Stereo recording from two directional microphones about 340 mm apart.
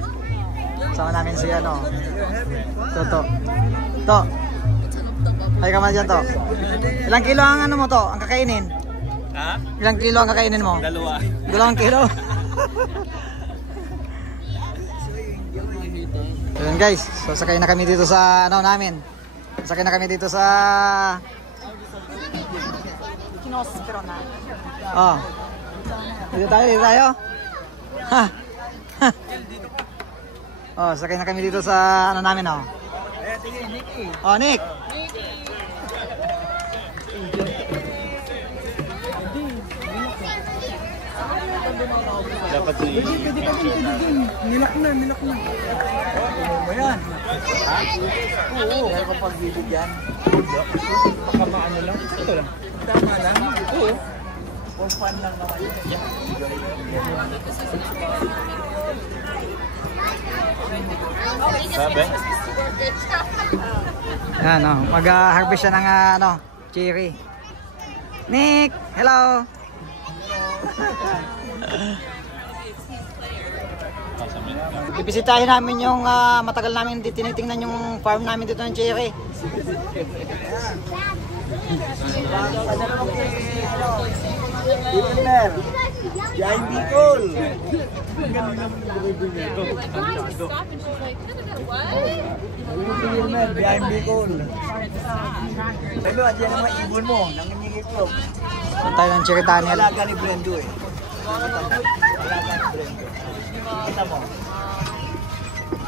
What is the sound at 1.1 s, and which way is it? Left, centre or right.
Speech, centre.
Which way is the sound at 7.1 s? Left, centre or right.
Centre.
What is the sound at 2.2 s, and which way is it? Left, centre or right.
Speech, right.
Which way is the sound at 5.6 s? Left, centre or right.
Centre.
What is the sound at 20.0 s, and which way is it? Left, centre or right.
Speech, centre.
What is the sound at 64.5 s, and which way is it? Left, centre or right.
Speech, right.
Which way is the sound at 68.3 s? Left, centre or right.
Right.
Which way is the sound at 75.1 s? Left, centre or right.
Centre.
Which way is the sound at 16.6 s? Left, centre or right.
Centre.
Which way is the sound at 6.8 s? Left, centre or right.
Right.